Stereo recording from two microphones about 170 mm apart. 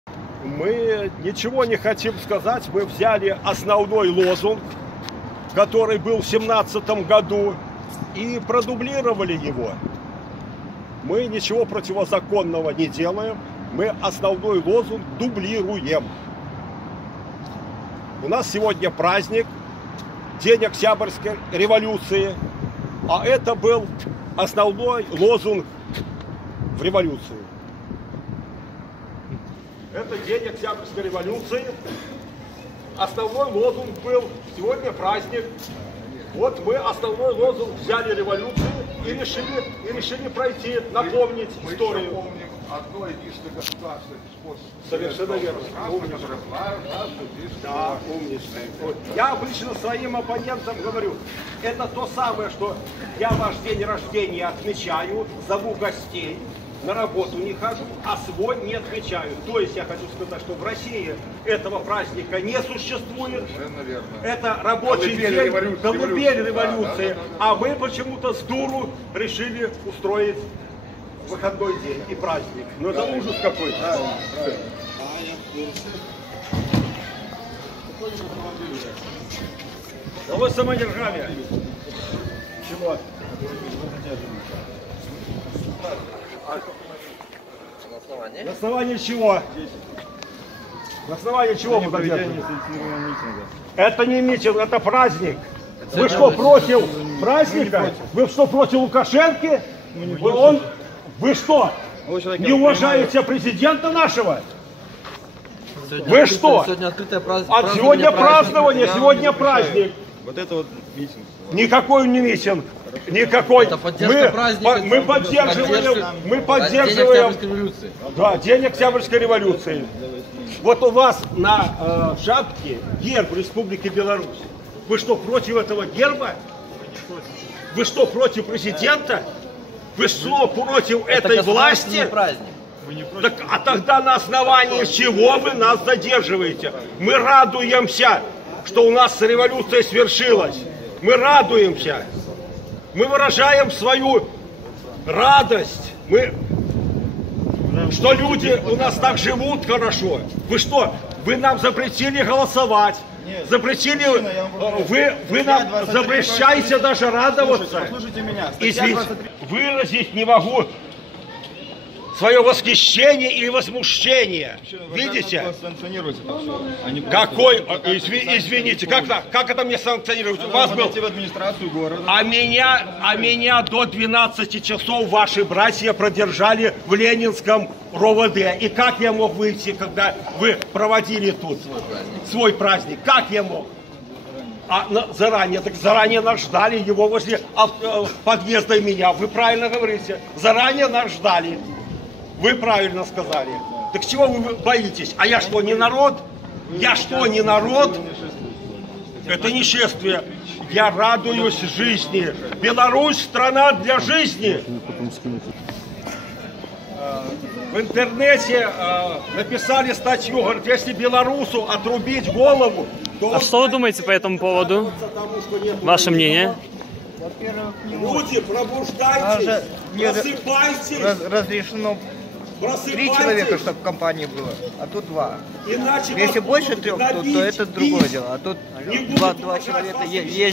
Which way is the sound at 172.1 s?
5° right (ahead or behind).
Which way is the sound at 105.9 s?
10° left (ahead or behind).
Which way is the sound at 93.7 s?
Centre (ahead or behind).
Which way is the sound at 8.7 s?
10° right (ahead or behind).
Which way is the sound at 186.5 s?
Centre (ahead or behind).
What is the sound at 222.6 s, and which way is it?
A man's voice, 45° left (ahead or behind).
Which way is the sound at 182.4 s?
10° right (ahead or behind).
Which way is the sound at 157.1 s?
10° left (ahead or behind).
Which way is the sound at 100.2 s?
Centre (ahead or behind).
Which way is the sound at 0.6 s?
5° right (ahead or behind).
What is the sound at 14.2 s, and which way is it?
Speech, 5° right (ahead or behind).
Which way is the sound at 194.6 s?
15° right (ahead or behind).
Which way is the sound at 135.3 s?
10° left (ahead or behind).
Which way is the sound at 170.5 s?
20° right (ahead or behind).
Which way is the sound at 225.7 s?
45° left (ahead or behind).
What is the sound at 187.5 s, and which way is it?
A man's voice, 15° right (ahead or behind).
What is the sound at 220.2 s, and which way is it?
A man's voice, 45° left (ahead or behind).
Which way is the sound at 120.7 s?
5° right (ahead or behind).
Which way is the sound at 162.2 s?
5° right (ahead or behind).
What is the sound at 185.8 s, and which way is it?
A man's voice, 10° right (ahead or behind).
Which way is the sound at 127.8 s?
5° right (ahead or behind).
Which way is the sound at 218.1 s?
40° left (ahead or behind).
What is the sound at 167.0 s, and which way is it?
A man's voice, 10° right (ahead or behind).